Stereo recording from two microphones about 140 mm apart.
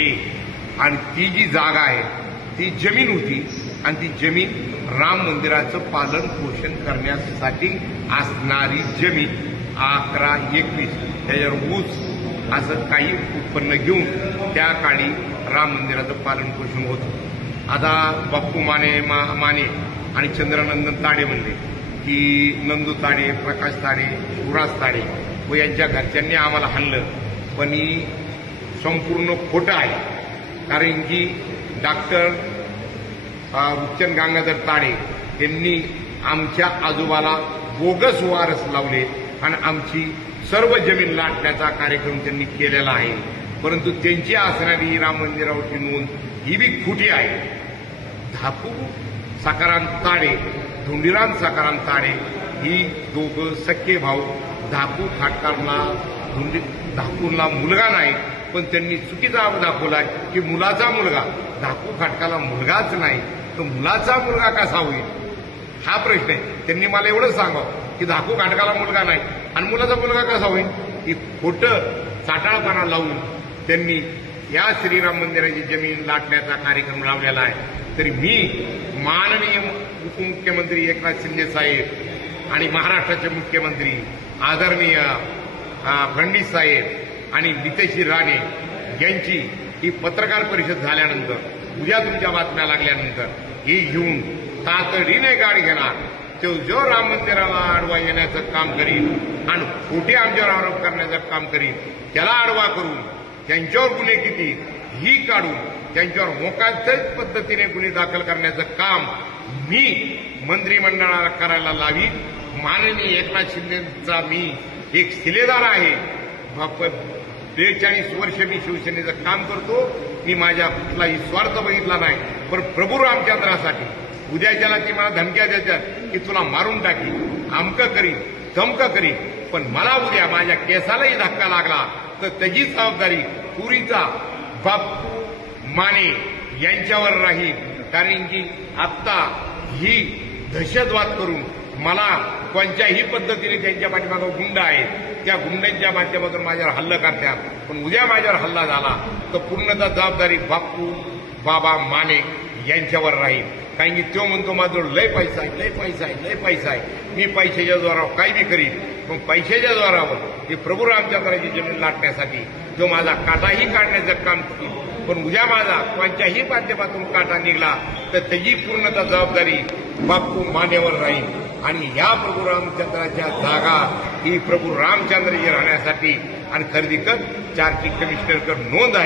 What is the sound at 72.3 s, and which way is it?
A man's voice, 25° right (ahead or behind).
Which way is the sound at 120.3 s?
25° right (ahead or behind).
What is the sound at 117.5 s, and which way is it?
A man's voice, 25° right (ahead or behind).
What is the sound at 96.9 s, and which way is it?
A man's voice, 25° right (ahead or behind).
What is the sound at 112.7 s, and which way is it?
A man's voice, 25° right (ahead or behind).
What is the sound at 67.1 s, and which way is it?
A man's voice, 20° right (ahead or behind).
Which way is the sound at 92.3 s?
25° right (ahead or behind).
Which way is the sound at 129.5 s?
25° right (ahead or behind).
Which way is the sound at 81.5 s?
25° right (ahead or behind).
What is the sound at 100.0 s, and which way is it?
A man's voice, 25° right (ahead or behind).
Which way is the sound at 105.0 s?
25° right (ahead or behind).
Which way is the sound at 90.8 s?
25° right (ahead or behind).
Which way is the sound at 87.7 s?
25° right (ahead or behind).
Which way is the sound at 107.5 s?
25° right (ahead or behind).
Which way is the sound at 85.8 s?
25° right (ahead or behind).